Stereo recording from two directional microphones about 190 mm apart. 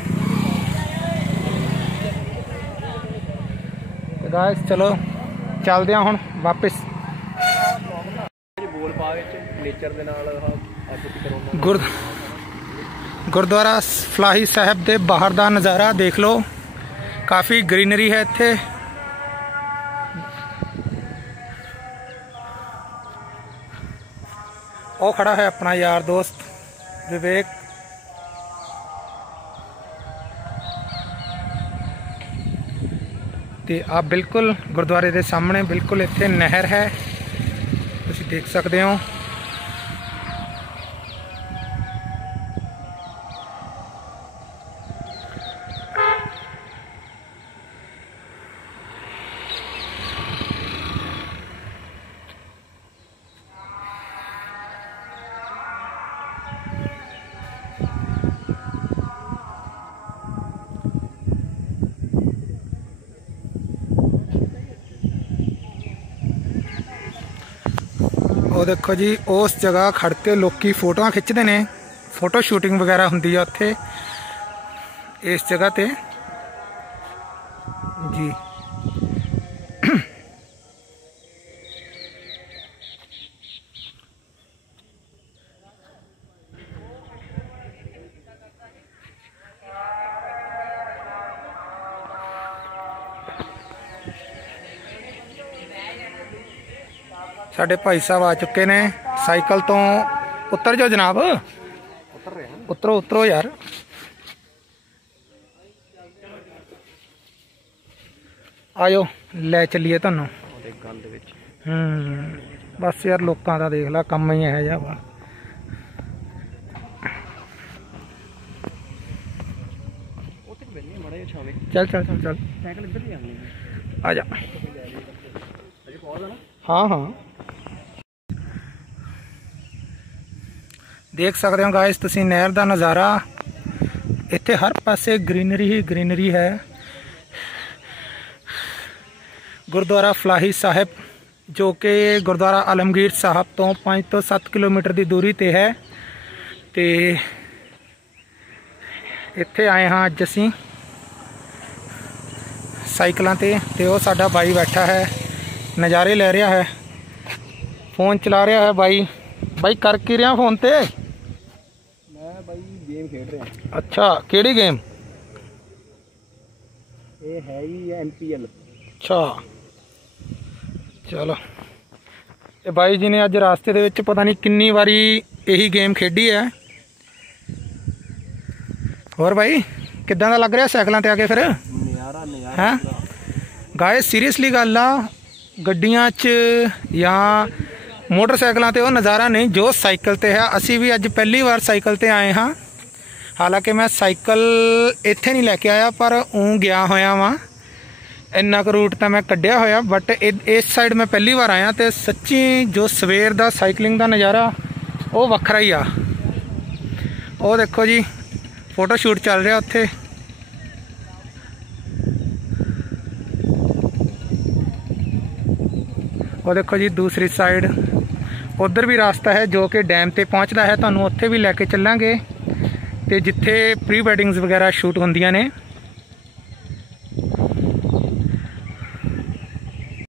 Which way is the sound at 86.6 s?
65° right (ahead or behind).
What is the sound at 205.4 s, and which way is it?
Speech, 10° right (ahead or behind).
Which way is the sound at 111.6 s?
5° right (ahead or behind).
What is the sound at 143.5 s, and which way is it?
Speech, 15° left (ahead or behind).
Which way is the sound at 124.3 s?
40° right (ahead or behind).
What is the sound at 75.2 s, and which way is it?
Speech, 5° right (ahead or behind).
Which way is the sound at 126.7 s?
40° right (ahead or behind).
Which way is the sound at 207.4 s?
Centre (ahead or behind).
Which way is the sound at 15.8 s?
5° left (ahead or behind).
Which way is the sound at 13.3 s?
Centre (ahead or behind).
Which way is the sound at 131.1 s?
10° right (ahead or behind).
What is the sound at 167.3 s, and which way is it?
Speech, 25° right (ahead or behind).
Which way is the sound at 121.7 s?
20° right (ahead or behind).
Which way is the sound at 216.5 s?
5° right (ahead or behind).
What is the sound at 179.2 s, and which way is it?
Speech, 10° right (ahead or behind).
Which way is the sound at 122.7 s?
70° right (ahead or behind).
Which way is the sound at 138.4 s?
Centre (ahead or behind).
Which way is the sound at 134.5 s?
10° left (ahead or behind).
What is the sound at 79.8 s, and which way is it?
Throat clearing, 5° left (ahead or behind).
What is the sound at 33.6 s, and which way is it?
Speech, centre (ahead or behind).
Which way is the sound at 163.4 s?
5° right (ahead or behind).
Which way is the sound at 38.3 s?
Centre (ahead or behind).